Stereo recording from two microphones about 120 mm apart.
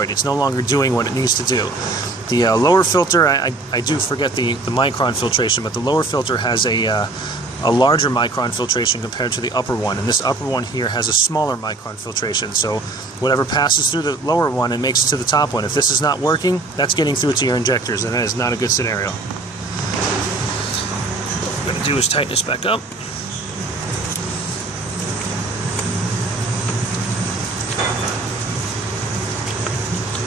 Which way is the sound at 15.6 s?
35° left (ahead or behind).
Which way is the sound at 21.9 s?
55° left (ahead or behind).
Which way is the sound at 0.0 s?
30° left (ahead or behind).